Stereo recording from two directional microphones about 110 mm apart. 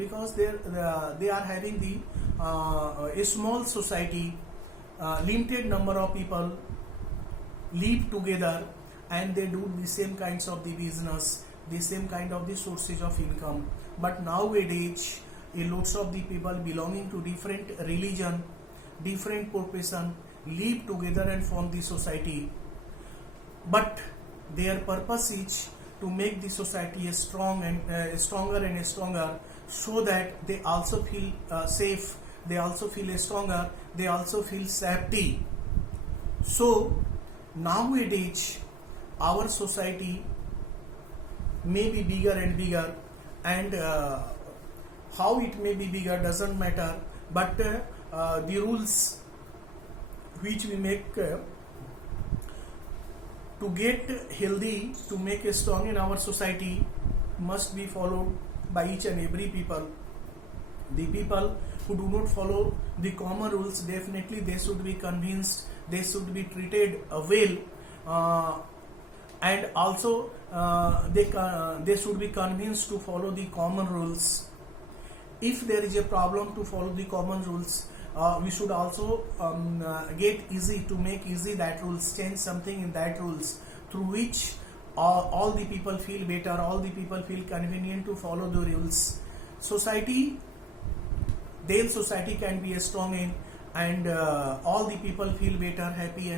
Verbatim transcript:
because they uh, they are having the uh, a small society, uh, limited number of people live together, and they do the same kinds of the business, the same kind of the sources of income. But nowadays, a lots of the people belonging to different religion, different profession live together and form the society, but their purpose is to make the society a strong and uh, stronger and stronger, so that they also feel uh, safe, they also feel stronger, they also feel safety. So nowadays our society may be bigger and bigger, and uh, how it may be bigger doesn't matter, but uh, uh, the rules which we make uh, to get healthy, to make a strong in our society, must be followed by each and every people. The people who do not follow the common rules, definitely they should be convinced, they should be treated uh, well, uh, and also uh, they uh, they should be convinced to follow the common rules. If there is a problem to follow the common rules, uh, we should also um, uh, get easy to make easy that rules, change something in that rules, through which all, all the people feel better, all the people feel convenient to follow the rules. Society, then society can be a strong in, and uh, all the people feel better, happy and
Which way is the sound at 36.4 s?
25° right (ahead or behind).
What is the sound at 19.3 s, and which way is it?
A man's voice, 25° right (ahead or behind).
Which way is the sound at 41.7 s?
25° right (ahead or behind).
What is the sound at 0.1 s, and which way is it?
Speech, 25° right (ahead or behind).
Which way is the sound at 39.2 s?
25° right (ahead or behind).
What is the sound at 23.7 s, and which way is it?
A man's voice, 20° right (ahead or behind).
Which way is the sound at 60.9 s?
20° right (ahead or behind).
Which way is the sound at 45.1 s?
25° right (ahead or behind).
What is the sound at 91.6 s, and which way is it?
Speech, 25° right (ahead or behind).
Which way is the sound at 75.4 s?
20° right (ahead or behind).